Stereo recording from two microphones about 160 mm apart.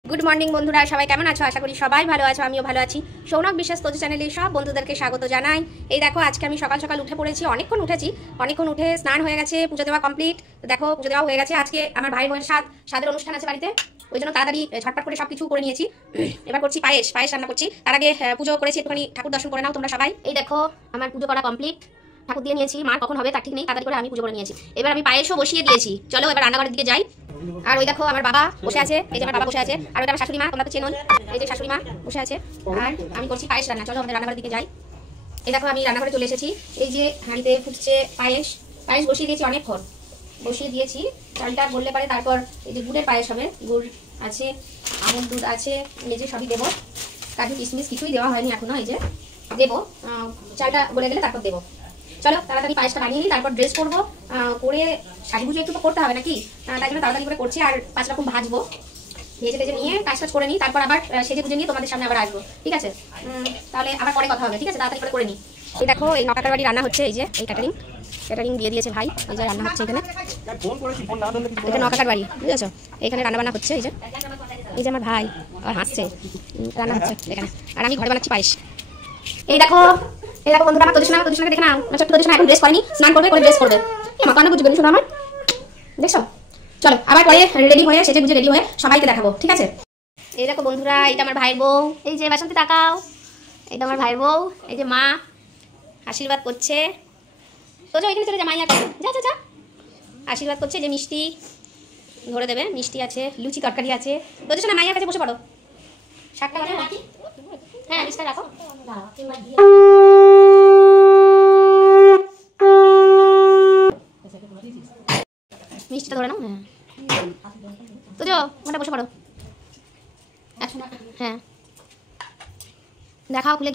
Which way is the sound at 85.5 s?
20° left (ahead or behind).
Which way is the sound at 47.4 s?
20° right (ahead or behind).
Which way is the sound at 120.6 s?
5° left (ahead or behind).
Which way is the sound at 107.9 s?
5° left (ahead or behind).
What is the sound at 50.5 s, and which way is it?
A woman's voice, 20° right (ahead or behind).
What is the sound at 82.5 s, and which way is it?
A woman's voice, 25° left (ahead or behind).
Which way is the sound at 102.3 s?
5° left (ahead or behind).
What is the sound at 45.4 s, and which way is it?
A woman's voice, 25° right (ahead or behind).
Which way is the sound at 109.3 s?
5° left (ahead or behind).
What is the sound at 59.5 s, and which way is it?
A woman's voice, 10° right (ahead or behind).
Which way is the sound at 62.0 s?
10° right (ahead or behind).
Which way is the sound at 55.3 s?
15° right (ahead or behind).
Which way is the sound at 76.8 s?
20° left (ahead or behind).